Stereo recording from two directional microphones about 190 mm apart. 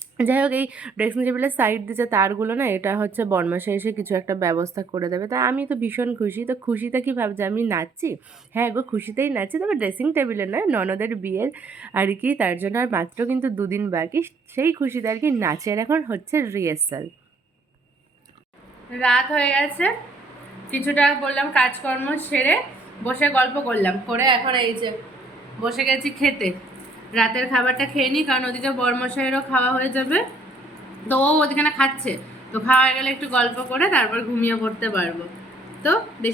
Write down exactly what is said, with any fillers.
যাই হোক এই ড্রেসিং টেবিলের সাইড দিয়ে যে তারগুলো না, এটা হচ্ছে বরমাসে এসে কিছু একটা ব্যবস্থা করে দেবে। তা আমি তো ভীষণ খুশি। তো খুশিতে কি ভাবছে আমি নাচছি? হ্যাঁ গো, খুশিতেই নাচছি, তবে ড্রেসিং টেবিলে নয়, ননদের বিয়ের আর কি, তার জন্য আর মাত্র কিন্তু দুদিন বাকি। সেই খুশিতে আর কি নাচের এখন হচ্ছে রিহার্সাল। রাত হয়ে গেছে, কিছুটা বললাম কাজকর্ম সেরে বসে গল্প করলাম, করে এখন এই যে বসে গেছি খেতে। রাতের খাবারটা খেয়ে নিই, কারণ ওদিকে বরমশাইয়েরও খাওয়া হয়ে যাবে, তো ও ওদিকে খাচ্ছে, তো খাওয়া হয়ে গেলে একটু গল্প করে তারপর ঘুমিয়ে পড়তে পারবো। তো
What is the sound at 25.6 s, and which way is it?
A woman's voice, centre (ahead or behind).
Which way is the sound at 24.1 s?
25° right (ahead or behind).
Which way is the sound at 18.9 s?
5° left (ahead or behind).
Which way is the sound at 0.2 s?
10° right (ahead or behind).